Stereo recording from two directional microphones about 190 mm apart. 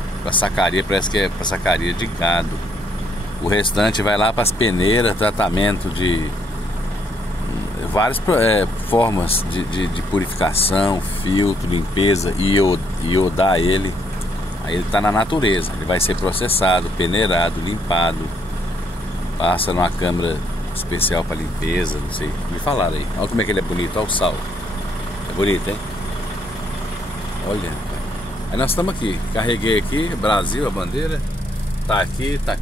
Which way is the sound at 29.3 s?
25° left (ahead or behind).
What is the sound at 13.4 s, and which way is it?
Speech, 30° left (ahead or behind).